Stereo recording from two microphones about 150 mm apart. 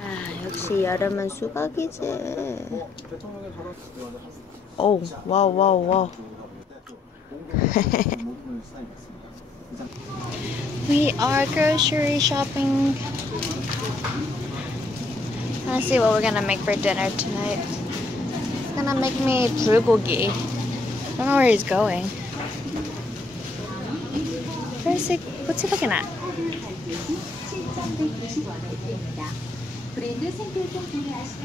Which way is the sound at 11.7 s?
25° right (ahead or behind).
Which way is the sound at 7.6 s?
70° left (ahead or behind).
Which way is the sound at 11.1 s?
20° right (ahead or behind).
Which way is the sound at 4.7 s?
45° left (ahead or behind).